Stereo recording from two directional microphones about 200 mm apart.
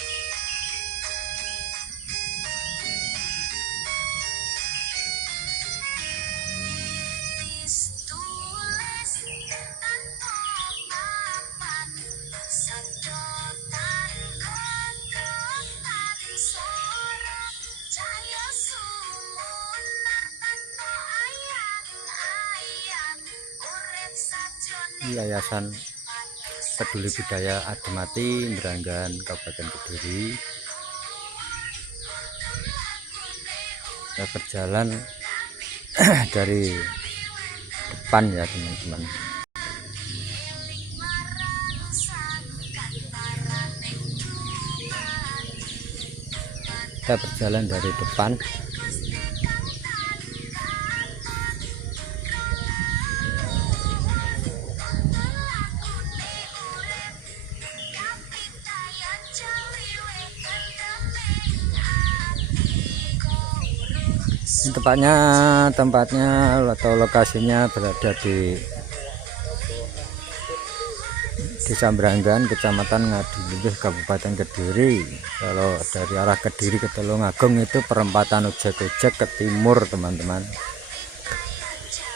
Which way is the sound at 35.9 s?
15° right (ahead or behind).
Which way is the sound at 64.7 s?
25° right (ahead or behind).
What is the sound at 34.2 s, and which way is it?
Speech, 10° right (ahead or behind).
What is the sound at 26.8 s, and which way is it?
Speech, 15° right (ahead or behind).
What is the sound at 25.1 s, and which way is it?
Speech, 15° right (ahead or behind).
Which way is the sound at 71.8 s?
25° right (ahead or behind).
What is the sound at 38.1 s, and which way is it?
Speech, 5° right (ahead or behind).